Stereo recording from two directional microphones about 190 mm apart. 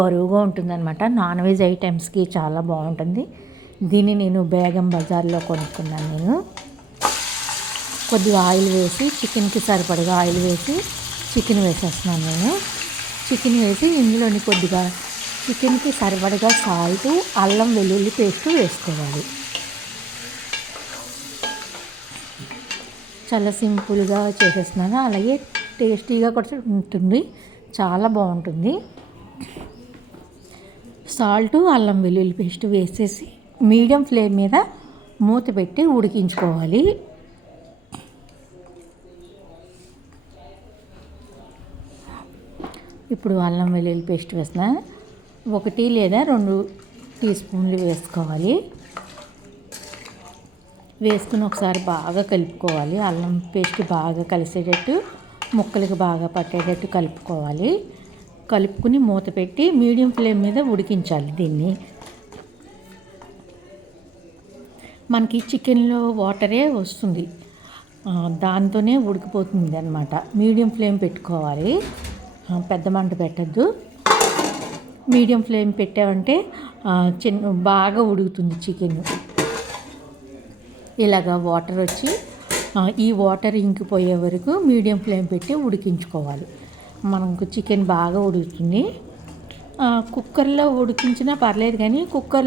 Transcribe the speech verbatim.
బరువుగా ఉంటుందన్నమాట. Non veg ఐటమ్స్కి చాలా బాగుంటుంది. దీన్ని నేను బేగం బజార్లో కొనుక్కున్నాను. నేను కొద్దిగా ఆయిల్ వేసి చికెన్కి సరిపడగా ఆయిల్ వేసి చికెన్ వేసేస్తున్నాను. నేను చికెన్ వేసి ఇందులోని కొద్దిగా చికెన్కి సరిపడగా సాల్ట్, అల్లం వెల్లుల్లి పేస్ట్ వేసుకోవాలి. చాలా సింపుల్గా చేసేస్తున్నాను. అలాగే టేస్టీగా కూడా ఉంటుంది, చాలా బాగుంటుంది. సాల్ట్, అల్లం వెల్లుల్లి పేస్ట్ వేసేసి మీడియం ఫ్లేమ్ మీద మూత పెట్టి ఉడికించుకోవాలి. ఇప్పుడు అల్లం వెల్లుల్లి పేస్ట్ వేసిన ఒకటి లేదా రెండు టీ స్పూన్లు వేసుకోవాలి. వేసుకుని ఒకసారి బాగా కలుపుకోవాలి. అల్లం పేస్ట్ బాగా కలిసేటట్టు, ముక్కలకి బాగా పట్టేటట్టు కలుపుకోవాలి. కలుపుకుని మూత పెట్టి మీడియం ఫ్లేమ్ మీద ఉడికించాలి. దీన్ని మనకి చికెన్లో వాటరే వస్తుంది, దాంతోనే ఉడికిపోతుంది అన్నమాట. మీడియం ఫ్లేమ్ పెట్టుకోవాలి, పెద్ద మంట పెట్టద్దు. మీడియం ఫ్లేమ్ పెట్టామంటే చిన్న బాగా ఉడుకుతుంది చికెన్. ఇలాగా వాటర్ వచ్చి ఈ వాటర్ ఇంకిపోయే వరకు మీడియం ఫ్లేమ్ పెట్టి ఉడికించుకోవాలి. మనకు చికెన్ బాగా ఉడుకుతుంది. కుక్కర్లో ఉడికించినా పర్లేదు, కానీ కుక్కర్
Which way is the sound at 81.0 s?
20° right (ahead or behind).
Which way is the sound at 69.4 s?
25° right (ahead or behind).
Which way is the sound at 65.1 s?
30° right (ahead or behind).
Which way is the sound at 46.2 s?
20° right (ahead or behind).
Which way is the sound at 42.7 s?
20° right (ahead or behind).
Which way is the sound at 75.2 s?
25° right (ahead or behind).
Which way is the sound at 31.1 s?
25° right (ahead or behind).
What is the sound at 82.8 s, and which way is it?
A woman's voice, 25° right (ahead or behind).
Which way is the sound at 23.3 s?
25° right (ahead or behind).